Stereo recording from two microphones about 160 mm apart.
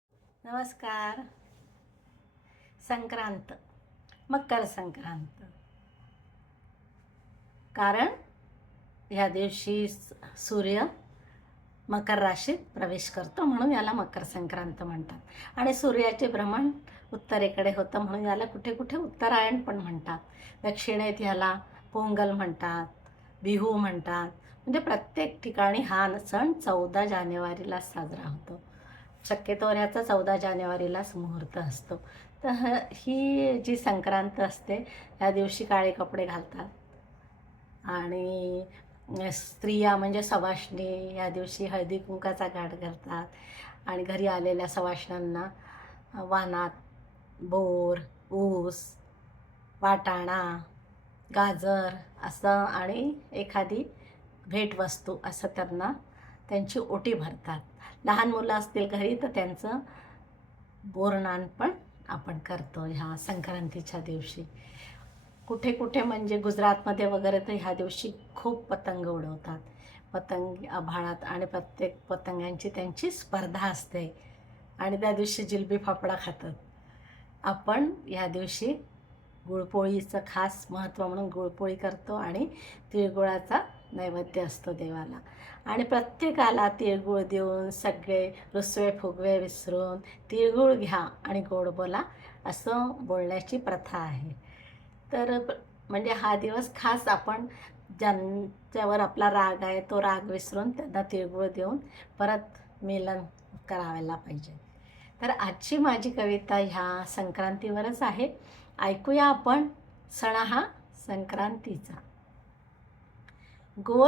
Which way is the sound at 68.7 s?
Centre (ahead or behind).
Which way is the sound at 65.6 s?
5° left (ahead or behind).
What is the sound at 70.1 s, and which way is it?
Speech, 5° left (ahead or behind).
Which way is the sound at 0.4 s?
10° left (ahead or behind).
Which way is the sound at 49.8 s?
5° left (ahead or behind).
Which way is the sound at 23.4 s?
5° left (ahead or behind).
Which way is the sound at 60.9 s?
5° left (ahead or behind).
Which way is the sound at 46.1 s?
5° left (ahead or behind).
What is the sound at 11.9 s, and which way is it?
A woman's voice, 5° left (ahead or behind).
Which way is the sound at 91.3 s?
5° left (ahead or behind).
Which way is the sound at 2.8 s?
5° left (ahead or behind).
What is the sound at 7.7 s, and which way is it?
A woman's voice, 10° left (ahead or behind).